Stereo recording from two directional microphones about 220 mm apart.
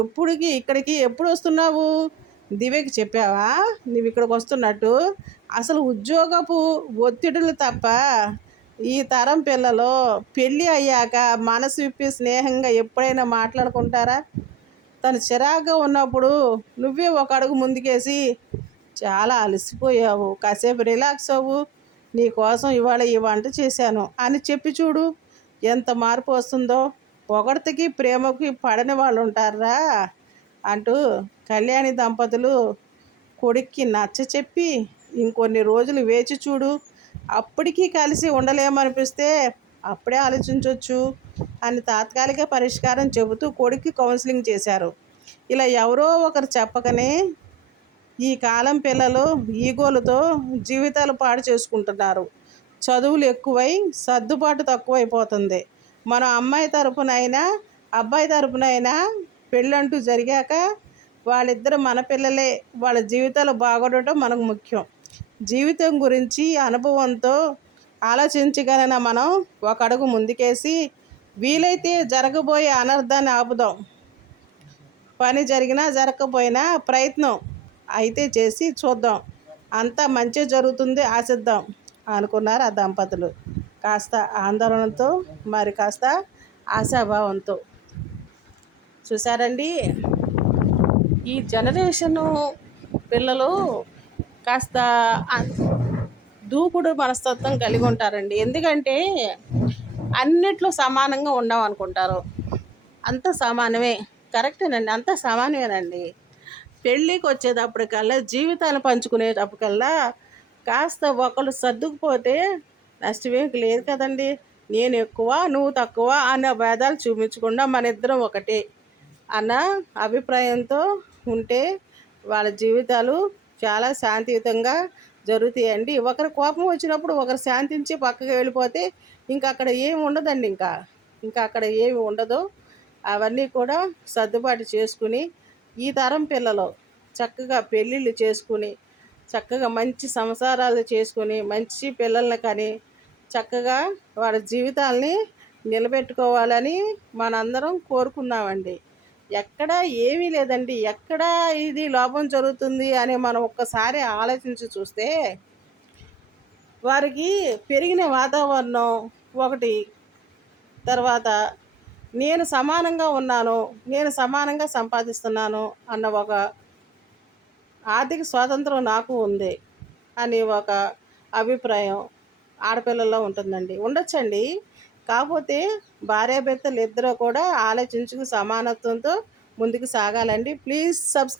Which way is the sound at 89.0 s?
10° right (ahead or behind).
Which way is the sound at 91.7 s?
5° right (ahead or behind).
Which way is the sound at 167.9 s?
15° right (ahead or behind).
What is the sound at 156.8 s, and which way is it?
A woman's voice, 15° right (ahead or behind).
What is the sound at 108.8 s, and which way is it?
Speech, 5° right (ahead or behind).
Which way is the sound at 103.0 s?
25° right (ahead or behind).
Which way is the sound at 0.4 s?
25° right (ahead or behind).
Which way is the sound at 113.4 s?
10° right (ahead or behind).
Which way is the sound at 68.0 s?
35° right (ahead or behind).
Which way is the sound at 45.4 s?
35° right (ahead or behind).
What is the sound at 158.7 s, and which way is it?
Speech, 10° right (ahead or behind).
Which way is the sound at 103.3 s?
5° right (ahead or behind).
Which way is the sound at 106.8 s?
35° right (ahead or behind).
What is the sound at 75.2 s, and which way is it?
A woman's voice, 35° right (ahead or behind).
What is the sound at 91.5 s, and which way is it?
A woman's voice, 15° left (ahead or behind).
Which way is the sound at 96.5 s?
5° right (ahead or behind).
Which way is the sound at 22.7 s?
25° right (ahead or behind).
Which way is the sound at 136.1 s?
15° right (ahead or behind).